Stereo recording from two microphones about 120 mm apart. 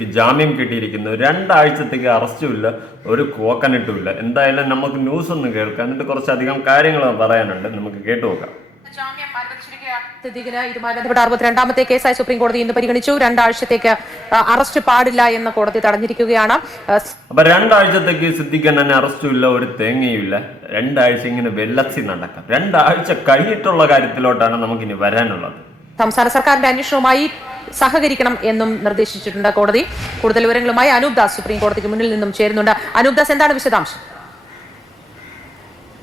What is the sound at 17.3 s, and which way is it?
A man's voice, 15° right (ahead or behind).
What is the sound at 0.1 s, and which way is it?
A man's voice, 10° right (ahead or behind).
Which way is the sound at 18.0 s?
15° right (ahead or behind).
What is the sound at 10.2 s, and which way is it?
A woman's voice, centre (ahead or behind).